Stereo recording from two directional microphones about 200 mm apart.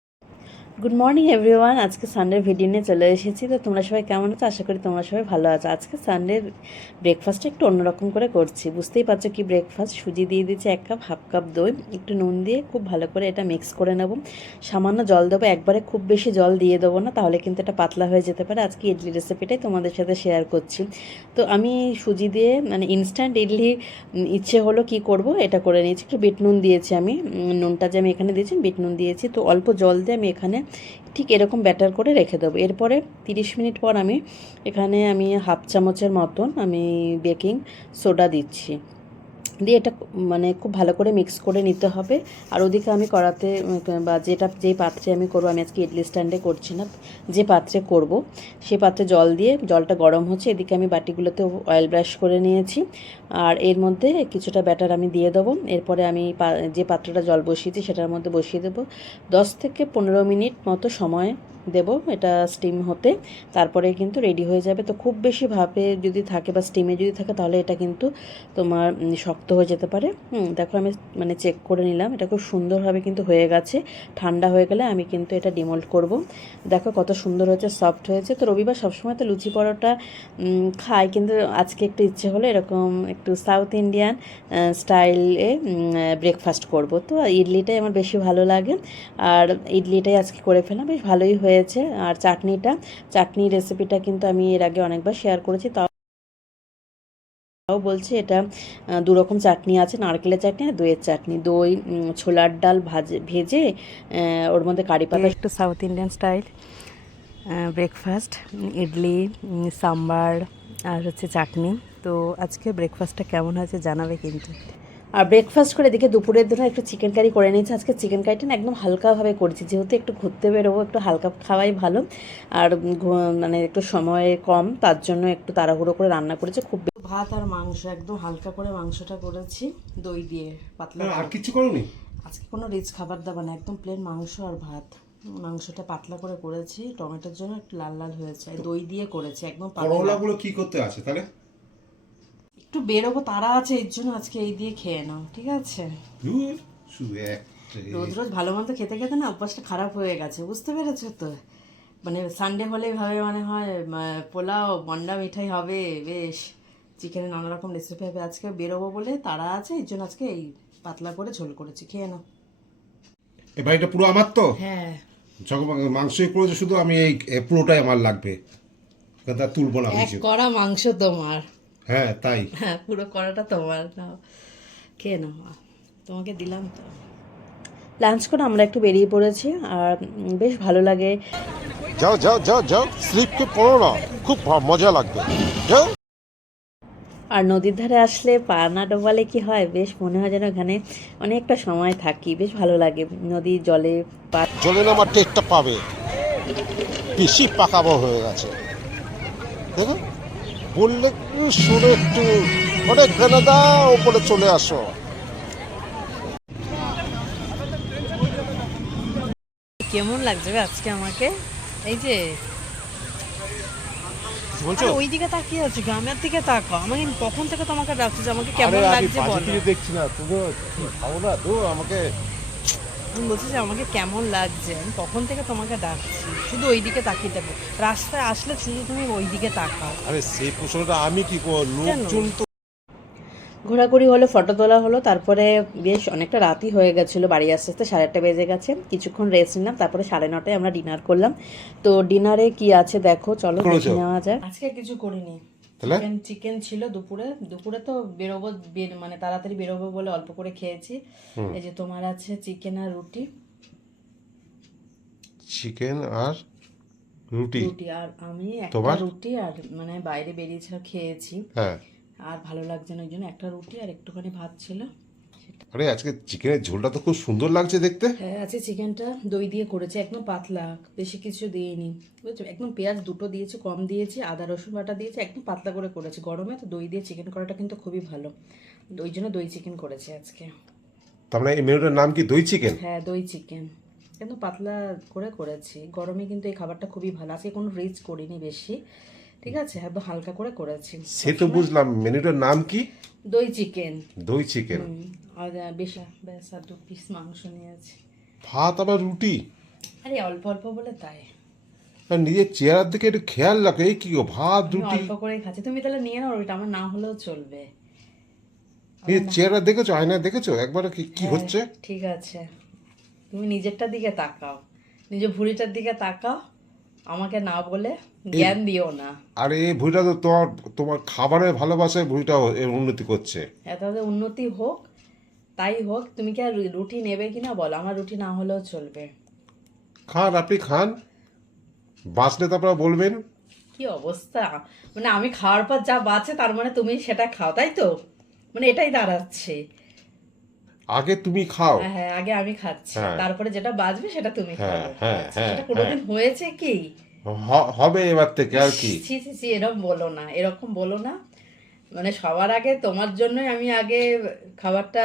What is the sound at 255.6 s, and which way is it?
Speech, centre (ahead or behind).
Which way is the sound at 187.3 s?
10° left (ahead or behind).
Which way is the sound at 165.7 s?
45° right (ahead or behind).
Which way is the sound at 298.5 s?
20° right (ahead or behind).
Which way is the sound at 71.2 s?
5° left (ahead or behind).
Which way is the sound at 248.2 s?
30° right (ahead or behind).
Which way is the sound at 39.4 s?
5° left (ahead or behind).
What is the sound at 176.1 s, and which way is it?
Speech, 35° left (ahead or behind).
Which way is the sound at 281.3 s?
20° right (ahead or behind).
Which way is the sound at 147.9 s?
15° left (ahead or behind).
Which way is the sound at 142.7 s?
20° left (ahead or behind).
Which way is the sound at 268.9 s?
25° right (ahead or behind).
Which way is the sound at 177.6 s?
10° left (ahead or behind).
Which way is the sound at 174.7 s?
40° left (ahead or behind).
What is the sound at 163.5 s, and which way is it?
Speech, 40° right (ahead or behind).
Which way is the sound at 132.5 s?
20° left (ahead or behind).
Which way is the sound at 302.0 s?
20° right (ahead or behind).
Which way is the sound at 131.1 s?
45° right (ahead or behind).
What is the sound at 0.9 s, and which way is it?
A woman's voice, 5° left (ahead or behind).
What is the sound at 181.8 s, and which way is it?
Speech, 20° right (ahead or behind).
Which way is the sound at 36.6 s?
5° left (ahead or behind).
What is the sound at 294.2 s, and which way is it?
Speech, 20° right (ahead or behind).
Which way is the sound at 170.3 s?
25° left (ahead or behind).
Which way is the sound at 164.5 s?
40° left (ahead or behind).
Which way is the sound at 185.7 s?
20° right (ahead or behind).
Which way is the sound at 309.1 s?
20° right (ahead or behind).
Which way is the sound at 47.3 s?
5° left (ahead or behind).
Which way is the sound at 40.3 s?
5° left (ahead or behind).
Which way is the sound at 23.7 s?
5° left (ahead or behind).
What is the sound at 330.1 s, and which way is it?
Speech, 20° right (ahead or behind).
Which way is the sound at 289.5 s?
Centre (ahead or behind).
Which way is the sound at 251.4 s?
25° right (ahead or behind).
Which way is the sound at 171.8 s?
50° right (ahead or behind).